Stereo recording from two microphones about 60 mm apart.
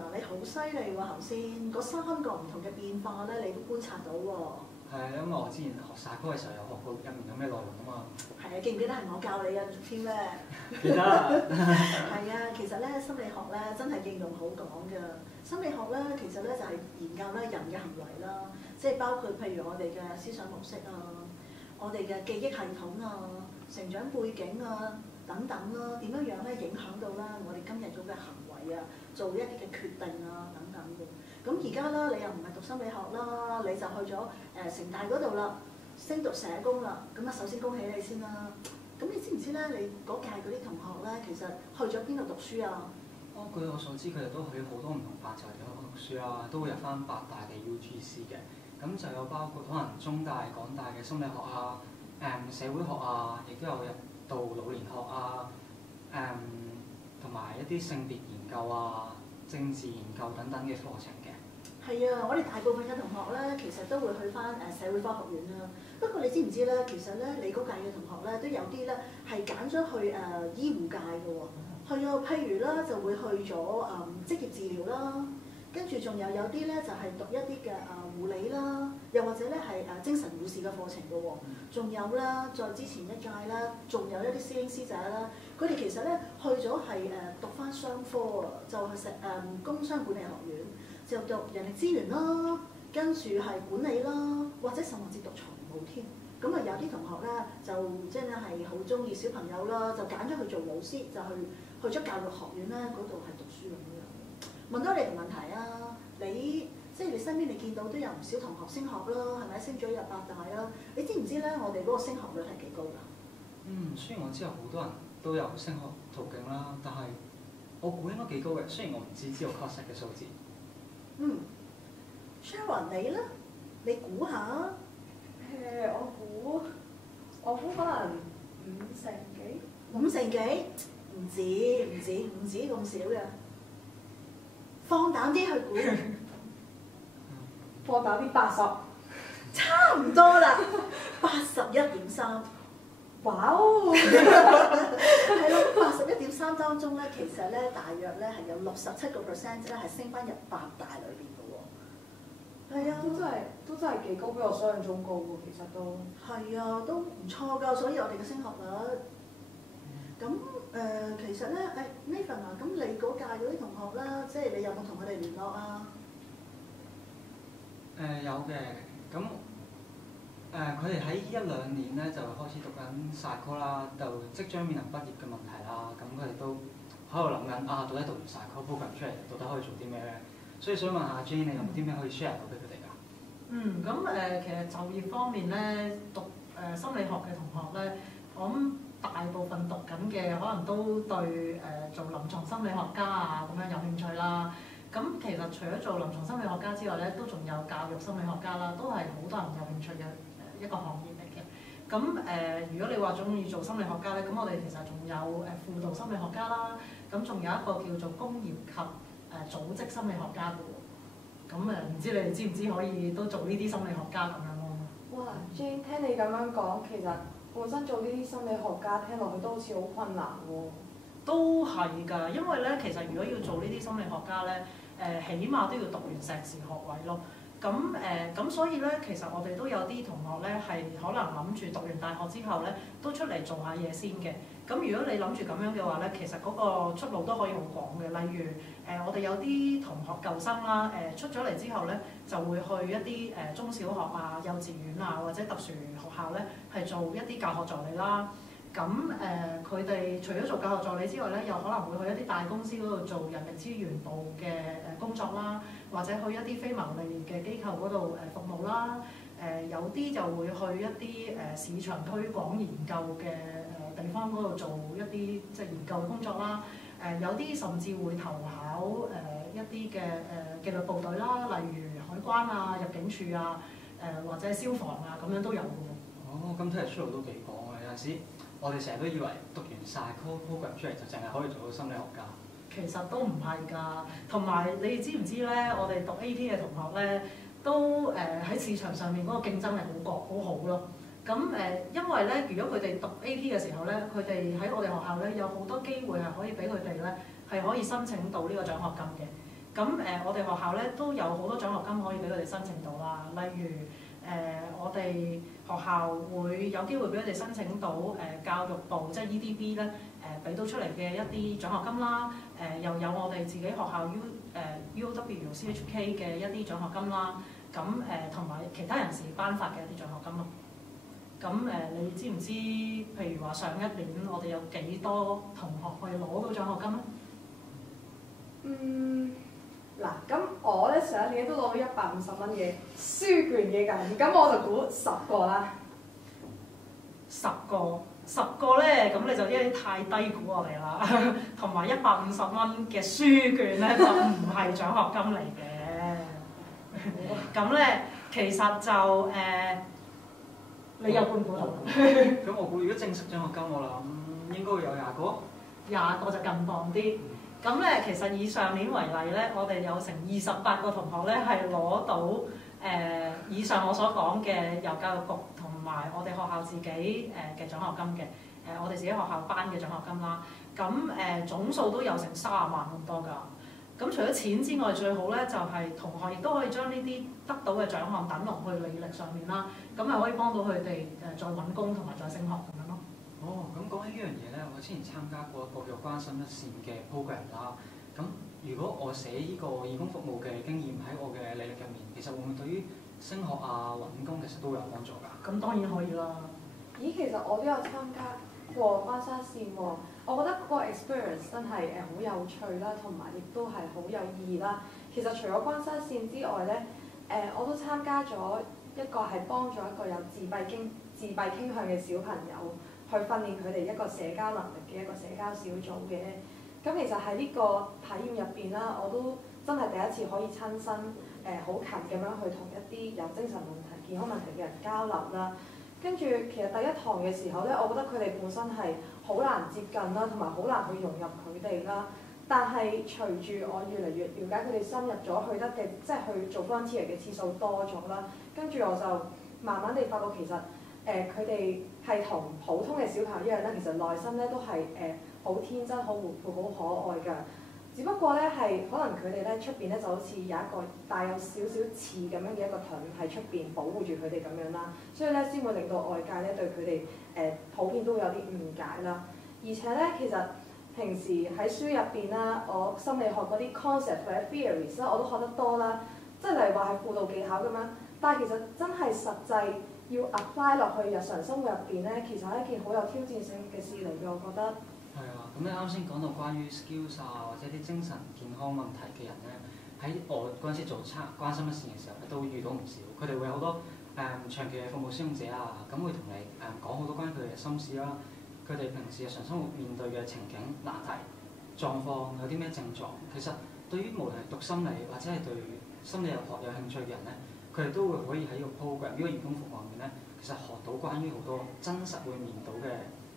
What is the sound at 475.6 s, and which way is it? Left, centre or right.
A man's voice, centre.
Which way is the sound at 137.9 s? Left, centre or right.
Centre.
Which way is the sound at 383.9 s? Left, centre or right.
Centre.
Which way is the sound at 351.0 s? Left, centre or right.
Centre.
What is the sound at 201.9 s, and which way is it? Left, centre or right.
A woman's voice, centre.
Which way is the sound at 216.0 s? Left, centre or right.
Centre.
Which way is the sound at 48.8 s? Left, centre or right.
Centre.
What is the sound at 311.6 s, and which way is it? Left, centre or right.
A woman's voice, centre.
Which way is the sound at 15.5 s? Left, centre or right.
Centre.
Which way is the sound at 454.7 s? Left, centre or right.
Centre.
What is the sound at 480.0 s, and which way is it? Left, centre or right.
A man's voice, centre.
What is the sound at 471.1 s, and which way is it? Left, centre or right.
A woman's voice, centre.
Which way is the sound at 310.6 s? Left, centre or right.
Centre.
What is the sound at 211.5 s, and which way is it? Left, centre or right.
A woman's voice, centre.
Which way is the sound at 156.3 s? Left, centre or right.
Centre.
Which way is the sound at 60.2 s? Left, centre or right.
Centre.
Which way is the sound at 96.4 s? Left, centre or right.
Centre.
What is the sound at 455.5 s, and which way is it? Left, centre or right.
A woman's voice, centre.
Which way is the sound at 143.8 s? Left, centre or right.
Centre.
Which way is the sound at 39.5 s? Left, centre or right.
Centre.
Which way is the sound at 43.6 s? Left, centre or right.
Centre.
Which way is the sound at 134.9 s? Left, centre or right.
Centre.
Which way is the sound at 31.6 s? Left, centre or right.
Centre.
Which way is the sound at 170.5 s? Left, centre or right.
Centre.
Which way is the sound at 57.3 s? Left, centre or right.
Centre.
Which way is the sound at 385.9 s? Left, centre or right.
Centre.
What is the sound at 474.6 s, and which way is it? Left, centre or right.
A woman's voice, centre.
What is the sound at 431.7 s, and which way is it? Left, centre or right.
A woman's voice, centre.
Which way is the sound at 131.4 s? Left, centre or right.
Centre.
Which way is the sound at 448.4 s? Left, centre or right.
Centre.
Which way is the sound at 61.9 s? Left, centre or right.
Centre.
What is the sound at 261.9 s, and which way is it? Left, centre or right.
A woman's voice, centre.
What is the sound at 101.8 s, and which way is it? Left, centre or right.
A woman's voice, centre.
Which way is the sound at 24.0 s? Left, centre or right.
Centre.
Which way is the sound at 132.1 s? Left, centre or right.
Centre.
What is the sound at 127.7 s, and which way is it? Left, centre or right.
A woman's voice, centre.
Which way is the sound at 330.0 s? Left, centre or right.
Centre.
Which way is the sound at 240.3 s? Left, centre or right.
Centre.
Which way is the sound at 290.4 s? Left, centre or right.
Centre.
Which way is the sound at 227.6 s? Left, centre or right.
Centre.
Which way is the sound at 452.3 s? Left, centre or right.
Centre.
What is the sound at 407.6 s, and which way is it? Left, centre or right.
A woman's voice, centre.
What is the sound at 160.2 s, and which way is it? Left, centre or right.
A woman's voice, centre.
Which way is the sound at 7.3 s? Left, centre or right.
Centre.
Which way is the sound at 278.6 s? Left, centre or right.
Centre.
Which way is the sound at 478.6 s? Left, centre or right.
Centre.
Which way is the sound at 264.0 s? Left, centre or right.
Centre.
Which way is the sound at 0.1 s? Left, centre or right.
Centre.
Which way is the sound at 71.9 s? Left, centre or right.
Centre.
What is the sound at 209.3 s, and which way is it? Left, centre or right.
A woman's voice, centre.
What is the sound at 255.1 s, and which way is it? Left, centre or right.
A woman's voice, centre.